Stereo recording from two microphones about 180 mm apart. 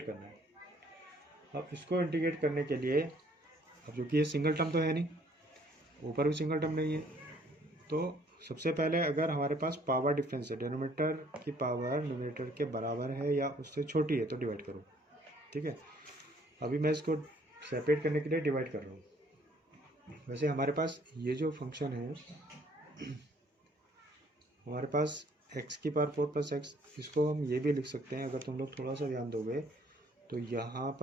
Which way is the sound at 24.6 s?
50° right (ahead or behind).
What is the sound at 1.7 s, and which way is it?
Speech, 70° right (ahead or behind).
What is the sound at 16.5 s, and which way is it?
Speech, 55° right (ahead or behind).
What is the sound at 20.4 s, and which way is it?
Speech, 55° right (ahead or behind).